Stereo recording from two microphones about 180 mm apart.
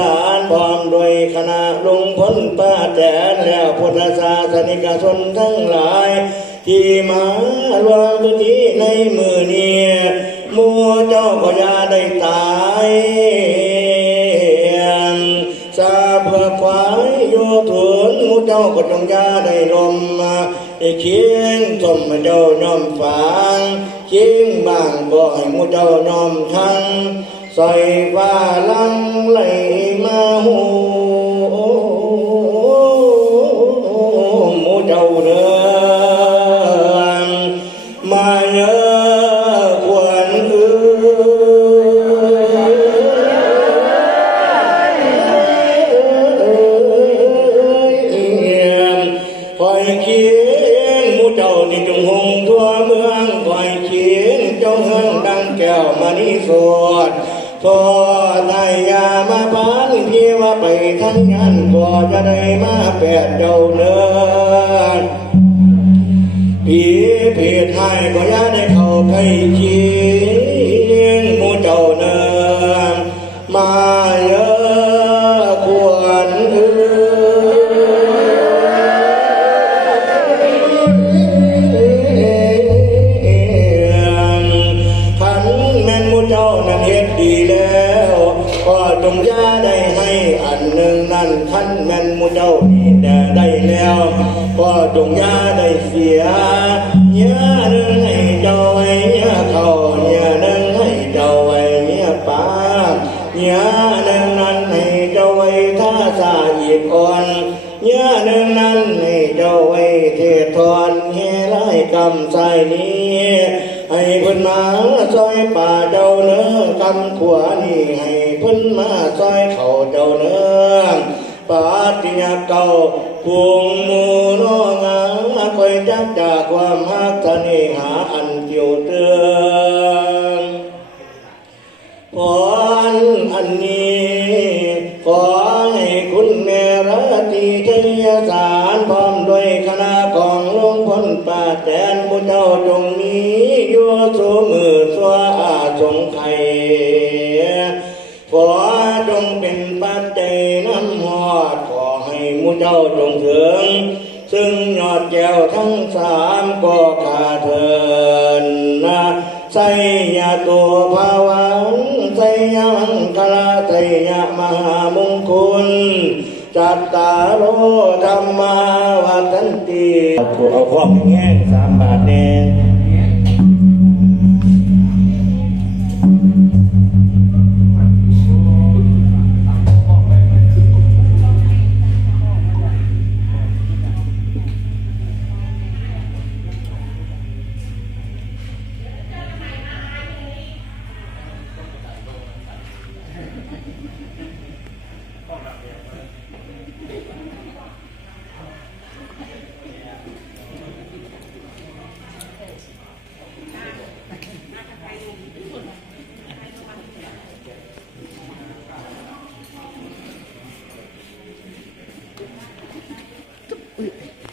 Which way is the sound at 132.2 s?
25° right (ahead or behind).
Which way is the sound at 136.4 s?
30° right (ahead or behind).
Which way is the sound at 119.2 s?
30° right (ahead or behind).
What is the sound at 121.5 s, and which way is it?
Mantra, 30° right (ahead or behind).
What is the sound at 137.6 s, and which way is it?
Mantra, 25° right (ahead or behind).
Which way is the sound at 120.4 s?
25° right (ahead or behind).